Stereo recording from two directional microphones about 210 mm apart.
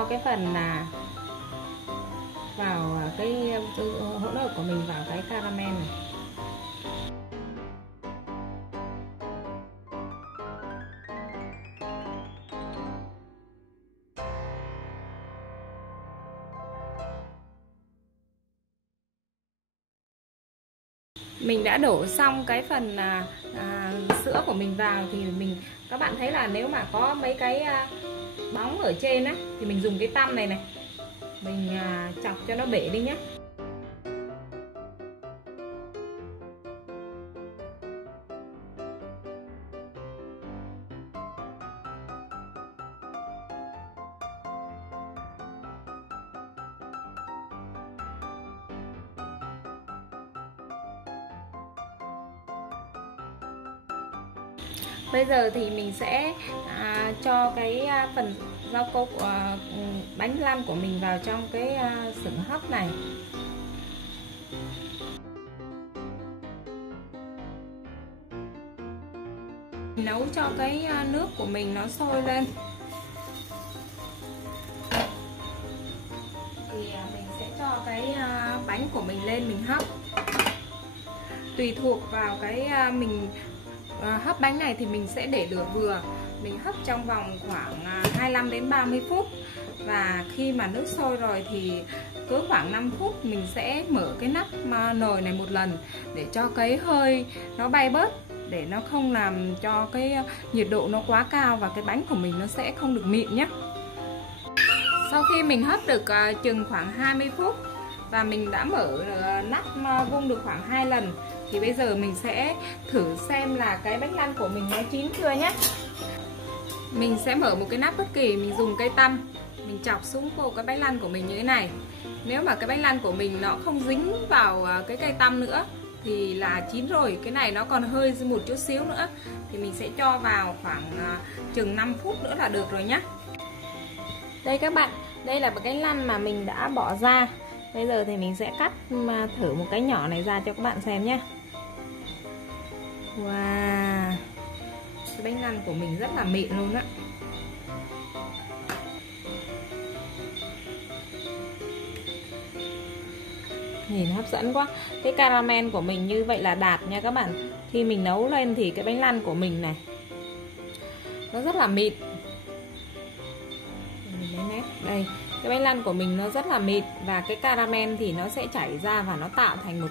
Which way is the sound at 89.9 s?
45° left (ahead or behind).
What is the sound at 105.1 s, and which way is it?
Speech, 50° left (ahead or behind).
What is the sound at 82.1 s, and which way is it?
A woman's voice, 45° left (ahead or behind).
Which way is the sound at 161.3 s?
25° left (ahead or behind).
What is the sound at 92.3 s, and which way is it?
Speech, 45° left (ahead or behind).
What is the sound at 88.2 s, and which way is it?
Speech, 45° left (ahead or behind).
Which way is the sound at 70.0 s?
50° left (ahead or behind).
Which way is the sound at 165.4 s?
25° left (ahead or behind).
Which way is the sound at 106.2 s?
55° left (ahead or behind).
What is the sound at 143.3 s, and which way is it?
Sheep, 40° left (ahead or behind).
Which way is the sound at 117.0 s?
50° left (ahead or behind).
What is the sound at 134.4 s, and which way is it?
A woman's voice, 20° left (ahead or behind).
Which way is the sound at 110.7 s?
40° left (ahead or behind).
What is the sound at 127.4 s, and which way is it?
A woman's voice, 55° left (ahead or behind).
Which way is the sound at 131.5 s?
50° left (ahead or behind).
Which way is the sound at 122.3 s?
55° left (ahead or behind).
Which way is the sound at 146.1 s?
45° left (ahead or behind).